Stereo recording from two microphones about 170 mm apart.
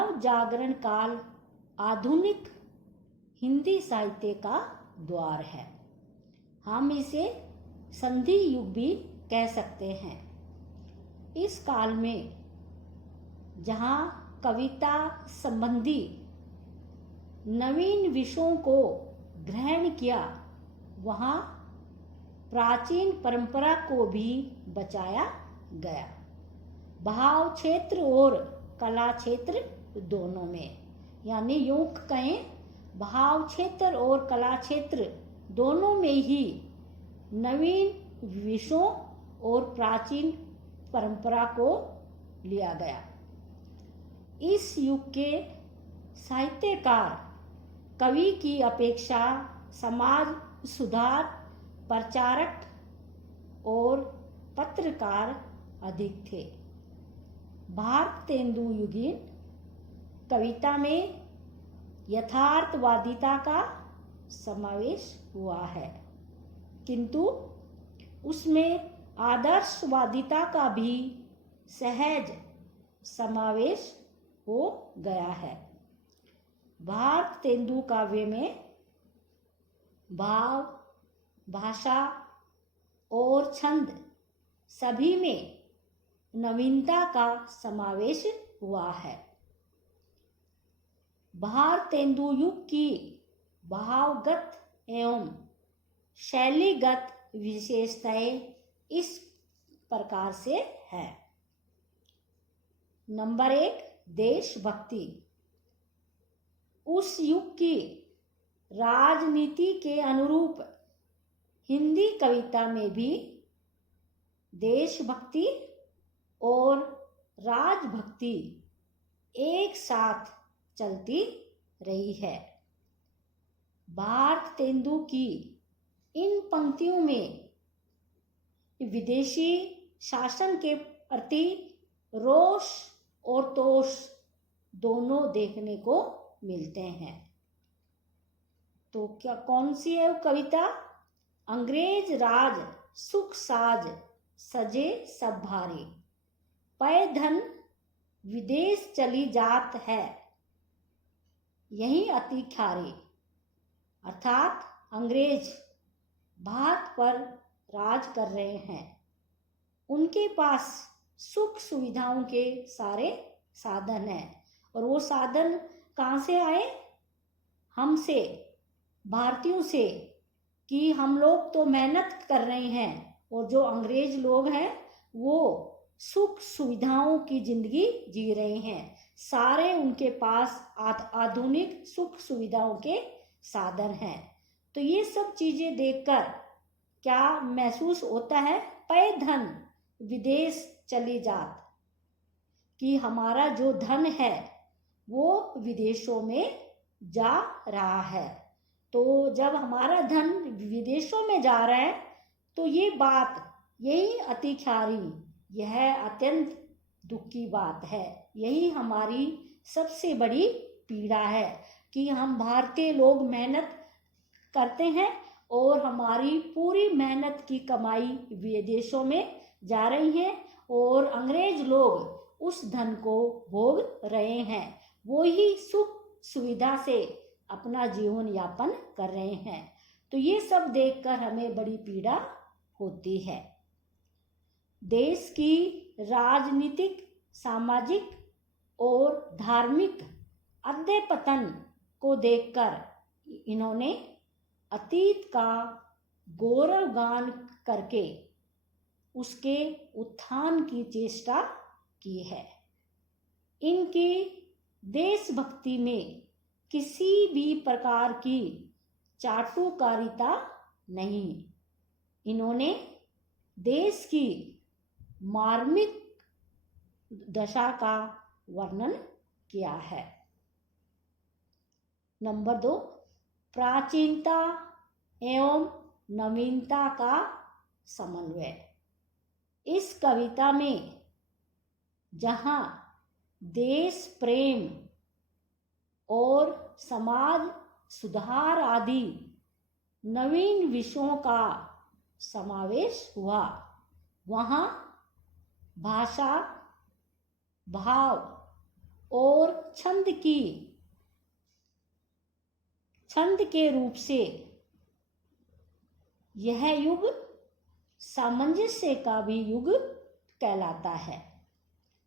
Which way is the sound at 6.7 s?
45° right (ahead or behind).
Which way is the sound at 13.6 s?
40° right (ahead or behind).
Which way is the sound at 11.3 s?
40° right (ahead or behind).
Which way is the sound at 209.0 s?
50° right (ahead or behind).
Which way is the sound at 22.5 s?
45° right (ahead or behind).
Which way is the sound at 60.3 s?
45° right (ahead or behind).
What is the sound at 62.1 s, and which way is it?
A woman's voice, 45° right (ahead or behind).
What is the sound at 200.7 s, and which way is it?
A woman's voice, 45° right (ahead or behind).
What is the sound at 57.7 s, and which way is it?
A woman's voice, 40° right (ahead or behind).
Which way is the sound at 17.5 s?
45° right (ahead or behind).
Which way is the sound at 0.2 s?
40° right (ahead or behind).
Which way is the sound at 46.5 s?
45° right (ahead or behind).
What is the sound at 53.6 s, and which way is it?
A woman's voice, 45° right (ahead or behind).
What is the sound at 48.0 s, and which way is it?
A woman's voice, 45° right (ahead or behind).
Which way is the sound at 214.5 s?
40° right (ahead or behind).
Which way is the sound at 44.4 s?
45° right (ahead or behind).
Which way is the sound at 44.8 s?
40° right (ahead or behind).